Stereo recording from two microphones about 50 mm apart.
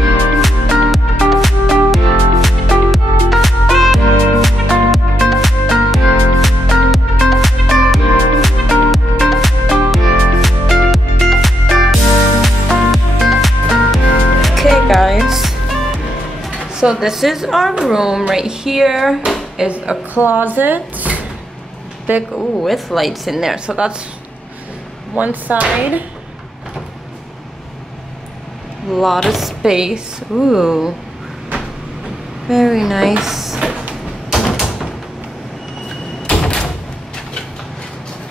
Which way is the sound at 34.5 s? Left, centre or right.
Centre.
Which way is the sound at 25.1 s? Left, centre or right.
Right.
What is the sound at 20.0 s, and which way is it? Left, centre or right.
Speech, right.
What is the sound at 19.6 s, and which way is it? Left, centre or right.
Speech, right.